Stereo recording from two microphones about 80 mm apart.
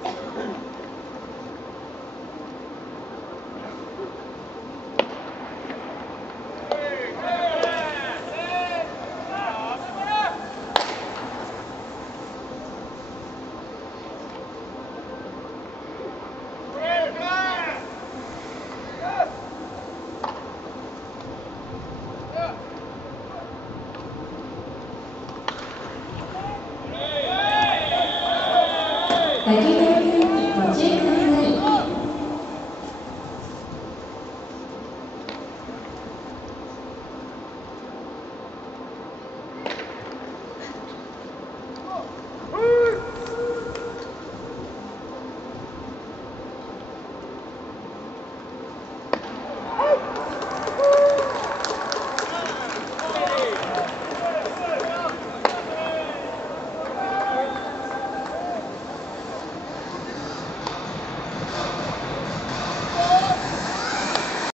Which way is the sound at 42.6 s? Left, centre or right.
Centre.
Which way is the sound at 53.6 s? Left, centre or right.
Centre.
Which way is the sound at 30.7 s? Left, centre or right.
Centre.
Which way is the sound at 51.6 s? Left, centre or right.
Centre.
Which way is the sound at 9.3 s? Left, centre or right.
Left.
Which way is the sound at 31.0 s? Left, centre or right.
Centre.